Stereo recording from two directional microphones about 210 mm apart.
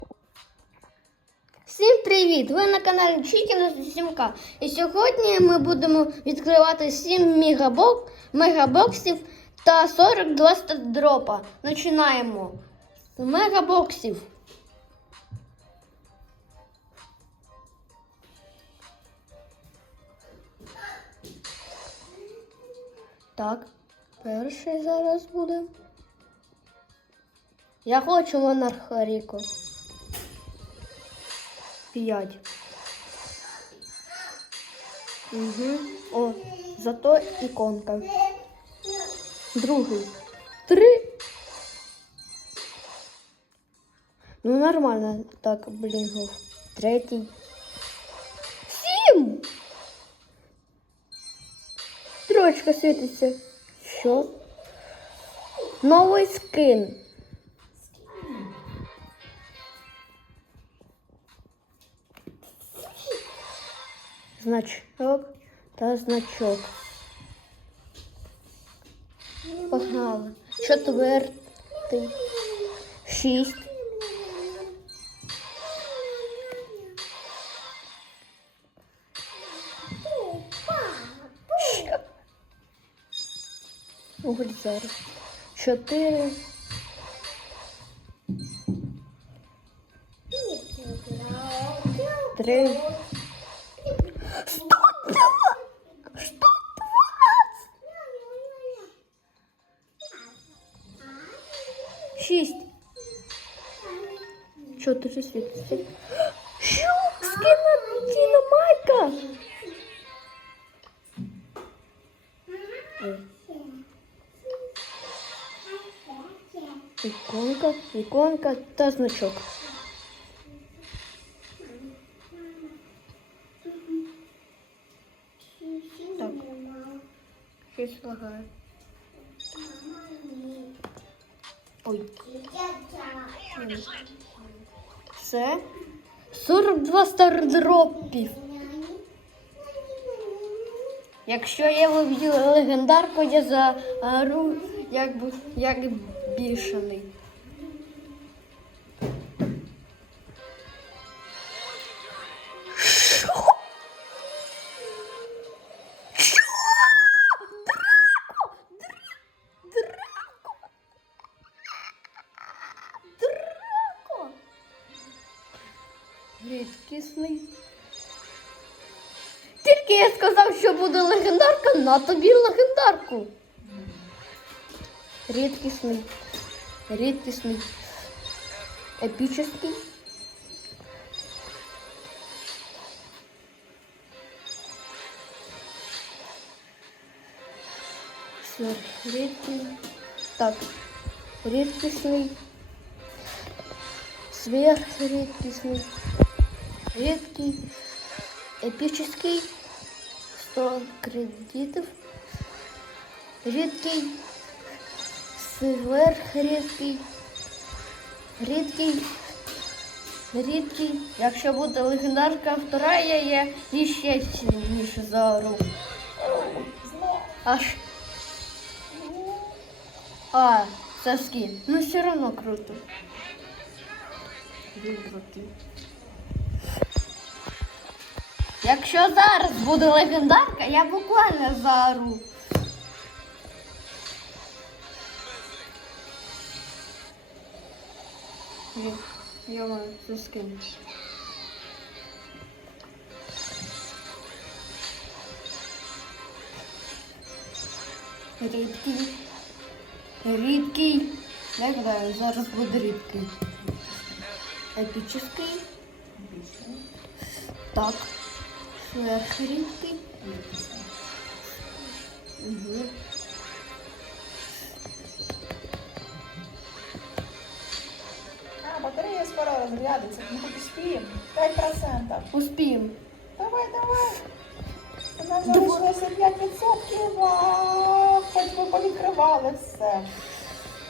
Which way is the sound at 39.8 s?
15° left (ahead or behind).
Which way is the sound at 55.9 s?
10° right (ahead or behind).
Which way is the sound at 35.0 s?
15° left (ahead or behind).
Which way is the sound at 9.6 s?
15° right (ahead or behind).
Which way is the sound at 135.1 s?
30° right (ahead or behind).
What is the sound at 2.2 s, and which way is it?
A woman's voice, 20° right (ahead or behind).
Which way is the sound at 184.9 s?
25° right (ahead or behind).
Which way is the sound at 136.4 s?
25° right (ahead or behind).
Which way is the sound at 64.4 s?
10° right (ahead or behind).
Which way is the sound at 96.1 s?
10° right (ahead or behind).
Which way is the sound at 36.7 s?
10° right (ahead or behind).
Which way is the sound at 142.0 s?
Centre (ahead or behind).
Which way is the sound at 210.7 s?
25° right (ahead or behind).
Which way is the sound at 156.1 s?
10° right (ahead or behind).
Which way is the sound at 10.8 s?
30° right (ahead or behind).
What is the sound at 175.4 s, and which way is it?
A woman's voice, 10° right (ahead or behind).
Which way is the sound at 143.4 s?
25° right (ahead or behind).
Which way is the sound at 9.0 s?
15° right (ahead or behind).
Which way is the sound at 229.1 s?
20° right (ahead or behind).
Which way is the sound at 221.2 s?
25° right (ahead or behind).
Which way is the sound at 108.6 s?
10° right (ahead or behind).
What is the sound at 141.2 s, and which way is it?
A woman's voice, 30° right (ahead or behind).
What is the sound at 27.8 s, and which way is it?
A woman's voice, 25° right (ahead or behind).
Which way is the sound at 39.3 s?
Centre (ahead or behind).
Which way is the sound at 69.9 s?
25° right (ahead or behind).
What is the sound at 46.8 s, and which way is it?
A woman's voice, 10° right (ahead or behind).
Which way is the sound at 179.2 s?
15° right (ahead or behind).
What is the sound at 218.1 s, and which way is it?
Music, centre (ahead or behind).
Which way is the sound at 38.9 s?
15° left (ahead or behind).